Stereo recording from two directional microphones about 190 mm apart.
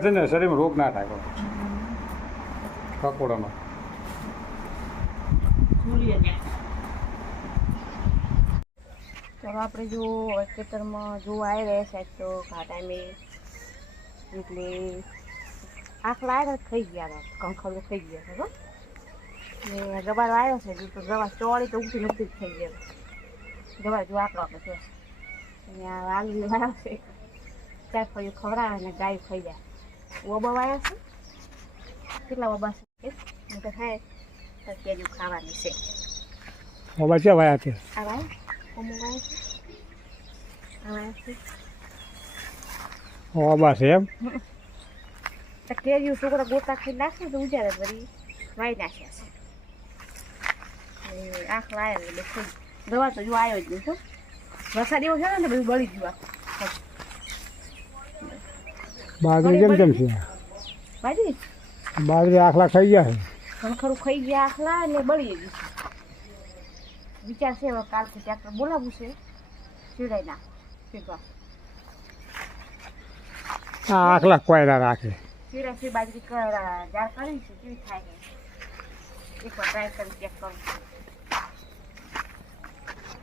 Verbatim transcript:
છે ને શરીરમાં રોગ ના થાય પકોડામાં. તો આપણે જો ખેતરમાં જોવા આવી રહ્યા સાહેબ તો ઘાટા મેં એટલે આખલા આવ્યા ખાઈ ગયા હતા, કંખલો ખાઈ ગયા હતા. ને ગવાર આવ્યો છે તો ગવાર ચોળી તો ઉઠી નથી થઈ ગયા. ગવાર જો આકડો આપણે છે અહીંયા આલુ આવ્યા છે, ચાર ફળીઓ ખવડાવે ને ગાય ખાઈ જાય. ઓબા આવ્યા છે, કેટલા ઓબા છે તો થાય અત્યારે ખાવાની છે. ઓબા છે વાયા છે આ વાય ઓમો વાય છે આ વાય છે ઓબા છે એમ તો કેરીઓ છોકરા ગોતા ખાઈ નાખે તો ઉજારે વળી વાઈ નાખ્યા છે. આંખ લાય એટલે થઈ દવા તો જો આવ્યો જ નહીં. તો વરસાદ એવો છે ને બધું બળી ગયું. બાજરી કેમ કેમ છે? બાજરી બાજરી આખલા ખાઈ ગયા છે, ખરું ખાઈ ગયા આખલા અને બળી ગયું. વિચાર છે હવે કાલથી ટ્રેક્ટર બોલાવવું છે, ચીડાઈ નાખ પીવા આખલા કોયરા રાખે. ચીડા છે બાજરી જાર કરી છે કેવી થાય છે, એક વાર ટ્રાય કરી ચેક કરું.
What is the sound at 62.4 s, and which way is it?
Speech, 20° left (ahead or behind).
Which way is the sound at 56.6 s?
5° right (ahead or behind).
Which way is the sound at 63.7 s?
5° right (ahead or behind).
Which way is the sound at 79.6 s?
Centre (ahead or behind).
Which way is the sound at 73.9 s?
Centre (ahead or behind).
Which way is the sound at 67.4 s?
15° right (ahead or behind).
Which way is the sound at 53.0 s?
10° left (ahead or behind).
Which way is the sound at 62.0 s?
25° left (ahead or behind).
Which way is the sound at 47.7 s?
20° right (ahead or behind).